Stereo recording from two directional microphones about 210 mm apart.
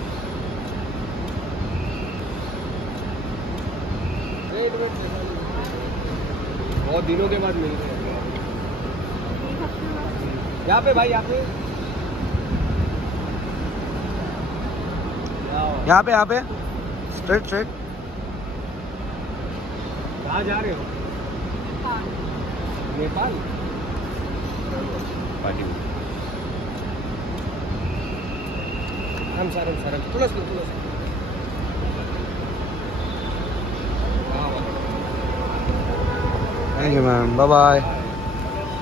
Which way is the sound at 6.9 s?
50° right (ahead or behind).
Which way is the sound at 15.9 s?
10° right (ahead or behind).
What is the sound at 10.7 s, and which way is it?
Speech, 45° right (ahead or behind).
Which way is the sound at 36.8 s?
10° right (ahead or behind).